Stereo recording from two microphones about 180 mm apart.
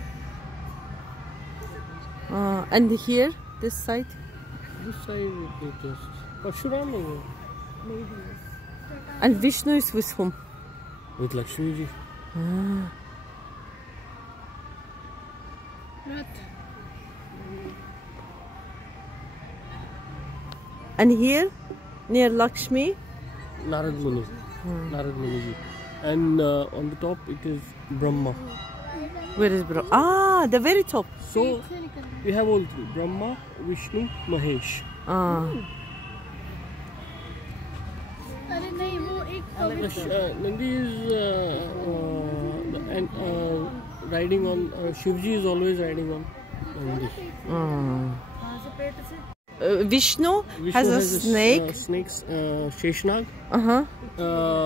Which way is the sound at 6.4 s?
35° left (ahead or behind).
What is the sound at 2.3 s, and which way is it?
Speech, 25° right (ahead or behind).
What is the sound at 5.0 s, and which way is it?
Speech, 30° left (ahead or behind).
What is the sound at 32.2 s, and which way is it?
Speech, 45° left (ahead or behind).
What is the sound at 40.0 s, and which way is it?
Speech, 50° left (ahead or behind).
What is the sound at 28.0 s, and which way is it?
Speech, 45° left (ahead or behind).